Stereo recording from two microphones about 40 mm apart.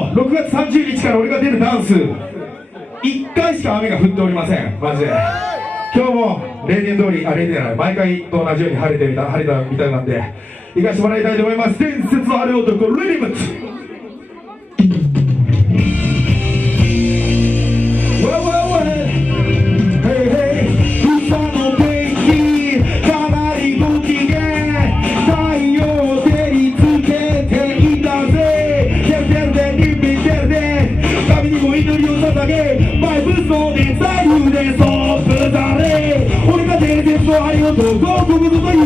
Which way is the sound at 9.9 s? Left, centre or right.
Right.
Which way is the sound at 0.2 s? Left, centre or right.
Left.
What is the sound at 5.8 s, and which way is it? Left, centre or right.
A man's voice, left.